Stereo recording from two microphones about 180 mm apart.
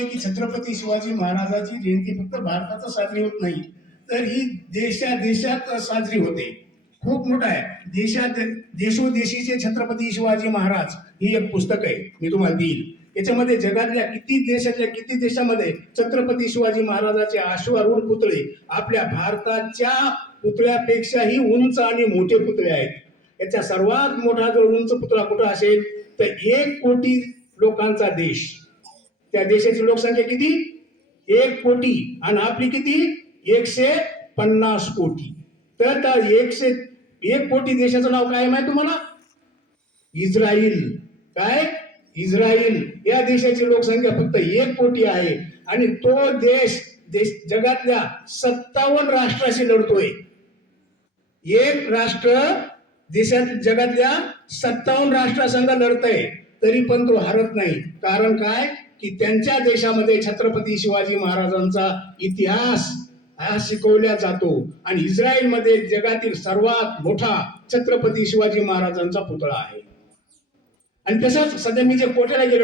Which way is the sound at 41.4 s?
45° left (ahead or behind).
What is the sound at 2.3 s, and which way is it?
A man's voice, 50° left (ahead or behind).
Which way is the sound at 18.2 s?
50° left (ahead or behind).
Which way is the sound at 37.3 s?
45° left (ahead or behind).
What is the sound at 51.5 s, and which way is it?
A man's voice, 60° left (ahead or behind).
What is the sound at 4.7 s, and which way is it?
A man's voice, 50° left (ahead or behind).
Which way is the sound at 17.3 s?
50° left (ahead or behind).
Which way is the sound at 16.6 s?
30° left (ahead or behind).